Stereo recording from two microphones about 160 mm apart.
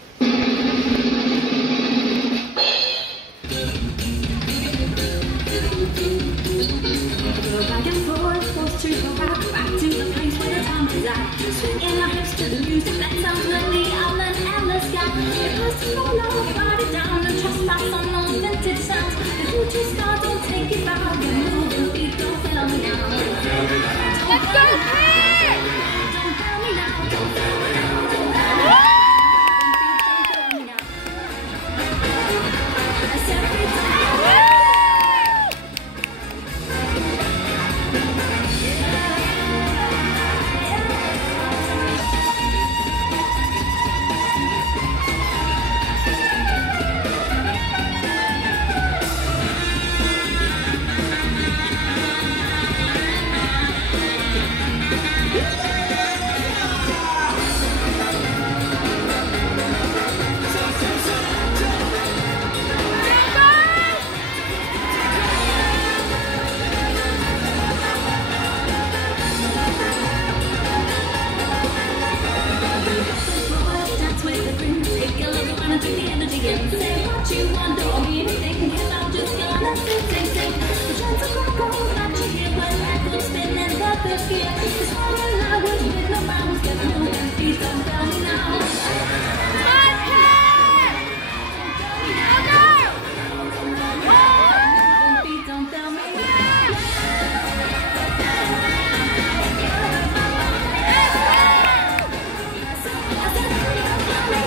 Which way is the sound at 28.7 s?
55° left (ahead or behind).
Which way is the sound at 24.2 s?
60° left (ahead or behind).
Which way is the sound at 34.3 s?
60° left (ahead or behind).